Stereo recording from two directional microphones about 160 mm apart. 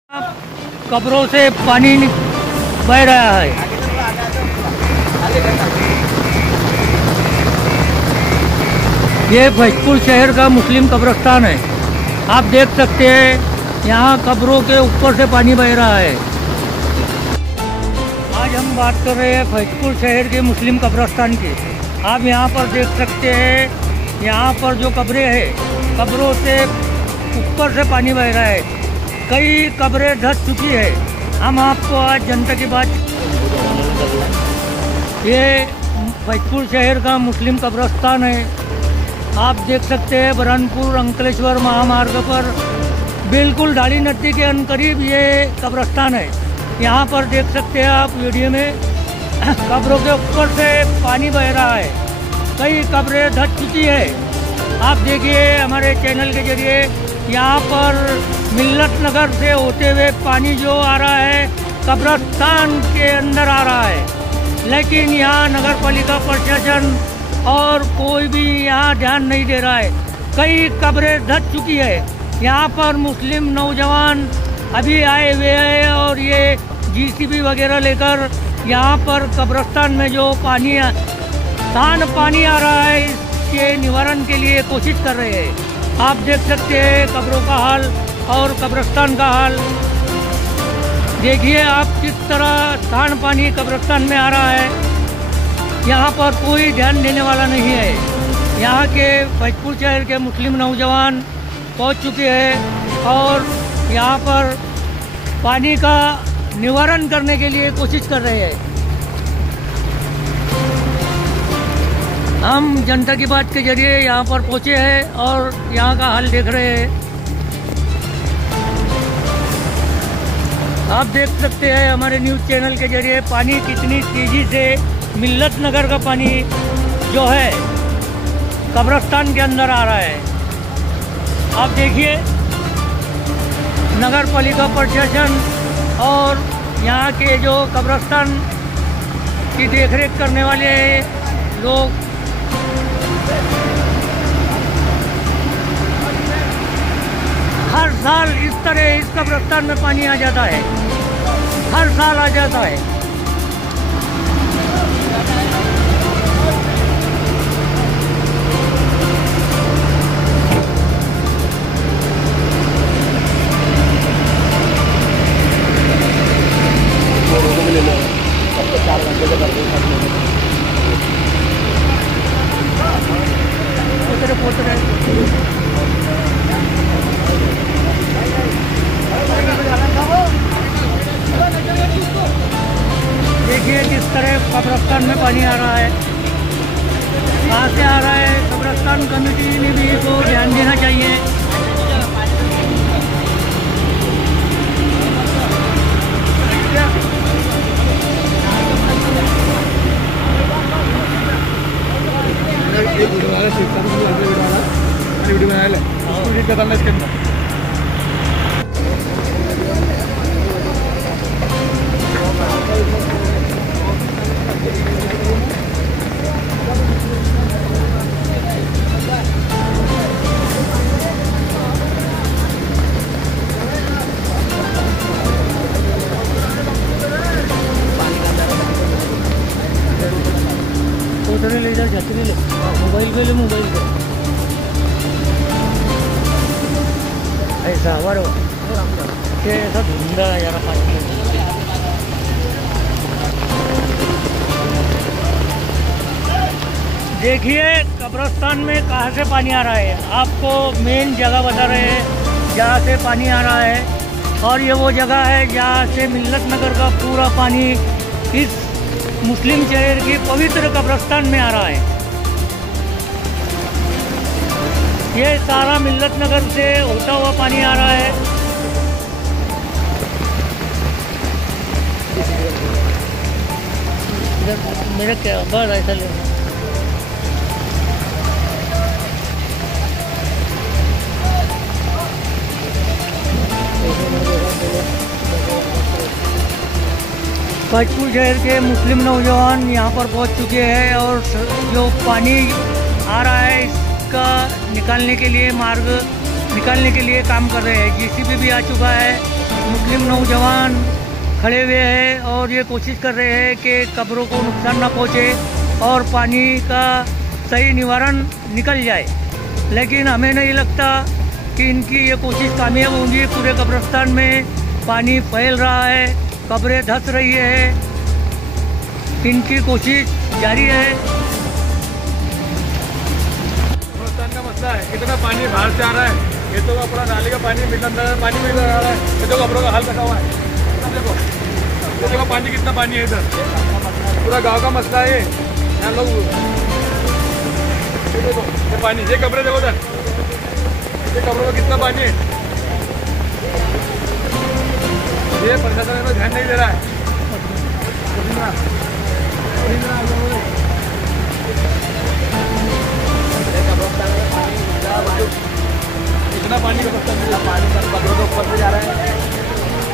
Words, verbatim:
कब्रों से पानी बह रहा है। ये फैजपुर शहर का मुस्लिम कब्रिस्तान है। आप देख सकते हैं यहाँ कब्रों के ऊपर से पानी बह रहा है। आज हम बात कर रहे हैं फैजपुर शहर के मुस्लिम कब्रिस्तान की। आप यहाँ पर देख सकते हैं यहाँ पर जो कब्रें हैं, कब्रों से ऊपर से पानी बह रहा है। कई कब्रें धंस चुकी है। हम आपको आज जनता की बात, ये फैजपुर शहर का मुस्लिम कब्रिस्तान है। आप देख सकते हैं बरहानपुर अंकलेश्वर महामार्ग पर बिल्कुल ढाली नदी के करीब ये कब्रिस्तान है। यहाँ पर देख सकते हैं आप वीडियो में कब्रों के ऊपर से पानी बह रहा है। कई कब्रें धंस चुकी है। आप देखिए हमारे चैनल के जरिए यहाँ पर मिल्लत नगर से होते हुए पानी जो आ रहा है कब्रिस्तान के अंदर आ रहा है, लेकिन यहाँ नगर पालिका प्रशासन और कोई भी यहाँ ध्यान नहीं दे रहा है। कई कब्रें धंस चुकी है। यहाँ पर मुस्लिम नौजवान अभी आए हुए हैं और ये जीसीबी वगैरह लेकर यहाँ पर कब्रिस्तान में जो पानी सांड पानी आ रहा है इसके निवारण के लिए कोशिश कर रहे हैं। आप देख सकते हैं कब्रों का हाल और कब्रिस्तान का हाल। देखिए आप किस तरह सांड पानी कब्रिस्तान में आ रहा है। यहाँ पर कोई ध्यान देने वाला नहीं है। यहाँ के फैजपुर शहर के मुस्लिम नौजवान पहुँच चुके हैं और यहाँ पर पानी का निवारण करने के लिए कोशिश कर रहे हैं। हम जनता की बात के जरिए यहाँ पर पहुँचे हैं और यहाँ का हाल देख रहे हैं। आप देख सकते हैं हमारे न्यूज़ चैनल के जरिए पानी कितनी तेज़ी से मिल्लत नगर का पानी जो है कब्रिस्तान के अंदर आ रहा है। आप देखिए नगर पालिका प्रशासन और यहाँ के जो कब्रिस्तान की देखरेख करने वाले लोग हर साल इस तरह इस कब्रिस्तान में पानी आ जाता है। हर साल आ जाता है। पोतरे पोतरे देखिए किस तरह कब्रिस्तान में पानी आ रहा है। कहाँ से आ रहा है, कब्रिस्तान कमेटी ने भी इसको ध्यान देना चाहिए। वीडियो बनाया ले, एडिट करता मैं इसके अंदर। छतरी ले जा, छतरी ले, मोबाइल पे ले, मोबाइल पे ऐसा वारो ऐसा धुंधला है यार पानी। देखिए कब्रिस्तान में कहाँ से पानी आ रहा है, आपको मेन जगह बता रहे हैं जहाँ से पानी आ रहा है। और ये वो जगह है जहाँ से मिल्लत नगर का पूरा पानी इस मुस्लिम शहर के पवित्र कब्रिस्तान में आ रहा है। ये सारा मिल्लत नगर से होता हुआ पानी आ रहा है। मेरा क्या बस ऐसा लेना। पाजपुर शहर के मुस्लिम नौजवान यहाँ पर पहुँच चुके हैं और जो पानी आ रहा है इसका निकालने के लिए मार्ग निकालने के लिए काम कर रहे हैं। जेसीबी भी आ चुका है, मुस्लिम नौजवान खड़े हुए हैं और ये कोशिश कर रहे हैं कि कब्रों को नुकसान ना पहुँचे और पानी का सही निवारण निकल जाए। लेकिन हमें नहीं लगता कि इनकी ये कोशिश कामयाब होंगी। पूरे कब्रिस्तान में पानी फैल रहा है, कब्रें धंस रही है, इनकी कोशिश जारी है। कब्रिस्तान का मसला है, कितना पानी बाहर से आ रहा है। ये तो अपना नाले का पानी मिल्लत नगर पानी में आ रहा है। ये तो कब्रों का हाल रखा हुआ है, देखो ये देखो पानी कितना पानी है इधर, पूरा गांव का मसला है। यहाँ लोग देखो ये पानी, ये कब्रें देखो उधर, ये कब्रों में कितना पानी है। ये प्रशासन में ध्यान नहीं दे रहा है। इतना पानी कब्रिस्तान में पानी कब्रों के ऊपर से जा रहा है।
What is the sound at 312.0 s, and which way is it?
Speech, 15° left (ahead or behind).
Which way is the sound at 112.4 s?
15° left (ahead or behind).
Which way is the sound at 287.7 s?
15° left (ahead or behind).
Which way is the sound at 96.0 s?
10° left (ahead or behind).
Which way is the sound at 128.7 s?
10° left (ahead or behind).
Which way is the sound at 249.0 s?
5° left (ahead or behind).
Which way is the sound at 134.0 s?
15° left (ahead or behind).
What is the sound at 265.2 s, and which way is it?
Speech, 15° left (ahead or behind).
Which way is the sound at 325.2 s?
Centre (ahead or behind).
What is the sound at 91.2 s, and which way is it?
Speech, 10° left (ahead or behind).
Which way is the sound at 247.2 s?
10° left (ahead or behind).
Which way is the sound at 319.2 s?
10° left (ahead or behind).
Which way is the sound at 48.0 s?
15° left (ahead or behind).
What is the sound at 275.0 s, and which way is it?
Speech, 25° left (ahead or behind).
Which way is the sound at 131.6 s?
5° left (ahead or behind).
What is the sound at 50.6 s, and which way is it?
Speech, 10° left (ahead or behind).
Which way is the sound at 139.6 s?
15° left (ahead or behind).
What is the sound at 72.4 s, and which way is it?
Speech, 10° left (ahead or behind).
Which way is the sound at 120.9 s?
20° left (ahead or behind).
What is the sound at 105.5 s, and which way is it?
Speech, 15° left (ahead or behind).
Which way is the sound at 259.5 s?
10° left (ahead or behind).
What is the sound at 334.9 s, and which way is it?
Speech, 15° right (ahead or behind).